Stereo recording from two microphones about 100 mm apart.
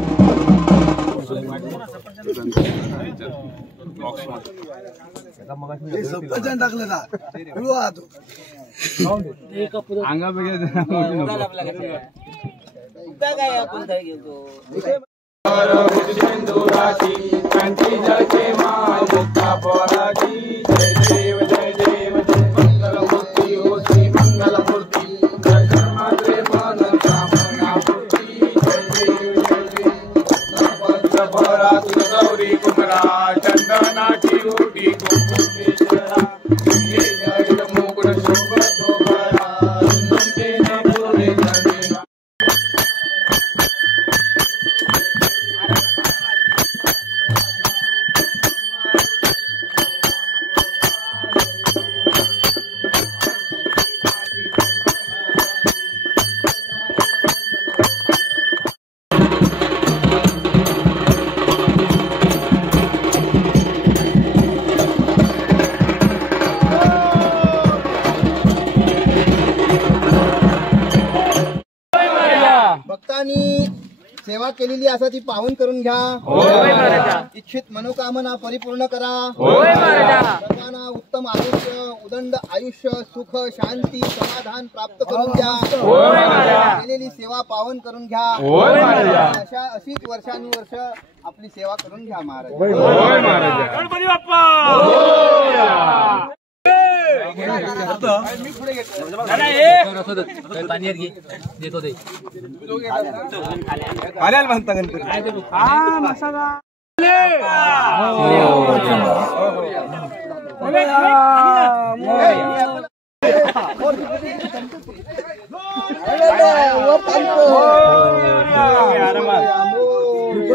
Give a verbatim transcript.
टाकलं ना चंदनाची ओटी गोकुळेश्वरा मुकुट शोभतो बरा सुंदरतेने पुरे जगेला भक्तांनी सेवा केलेली असा ती पावन करून घ्या। होय महाराजा। इच्छित मनोकामना परिपूर्ण करा। होय महाराजा। सर्वांना उत्तम आयुष्य उदंड आयुष्य सुख शांती समाधान प्राप्त करून घ्या। होय महाराजा। केलेली सेवा पावन करून घ्या। होय महाराजा। अशा अशीच वर्षानुवर्ष आपली सेवा करून घ्या महाराज। होय महाराजा। गणपती बाप्पा मी पुढे घेतो दादा हे पाणीर घे देतो दे आल्याल म्हणता गणपती हा मसाला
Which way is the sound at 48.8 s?
30° left (ahead or behind).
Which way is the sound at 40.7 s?
15° left (ahead or behind).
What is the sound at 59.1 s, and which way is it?
Music, 20° right (ahead or behind).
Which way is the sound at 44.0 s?
30° right (ahead or behind).